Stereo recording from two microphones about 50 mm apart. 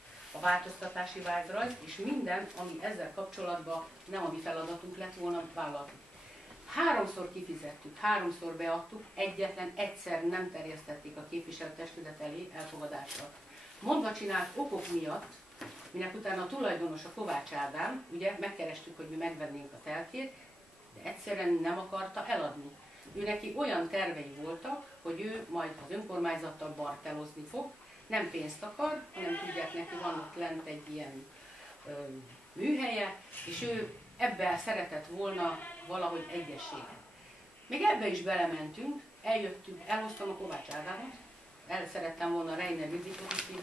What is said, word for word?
a változtatási vágyrajz, és minden, ami ezzel kapcsolatban nem a mi feladatunk lett volna vállalni. Háromszor kifizettük, háromszor beadtuk, egyetlen egyszer nem terjesztették a képviselőtestület elé elfogadásra. Mondva csinált okok miatt, minek utána a tulajdonos, a Kovács Ádám, ugye megkerestük, hogy mi megvennénk a telkét, de egyszerűen nem akarta eladni. Ő neki olyan tervei voltak, hogy ő majd az önkormányzattal bartelozni fog, nem pénzt akar, hanem tudják, neki van ott lent egy ilyen ö, műhelye, és ő ebben szeretett volna valahogy egyességet. Még ebbe is belementünk, eljöttünk, elhoztam a Kovács Ádámot, el szerettem volna Reiner Vizitot is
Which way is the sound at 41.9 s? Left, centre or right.
Centre.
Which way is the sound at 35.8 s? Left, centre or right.
Centre.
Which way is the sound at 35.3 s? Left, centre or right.
Left.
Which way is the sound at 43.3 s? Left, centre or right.
Centre.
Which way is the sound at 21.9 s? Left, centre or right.
Centre.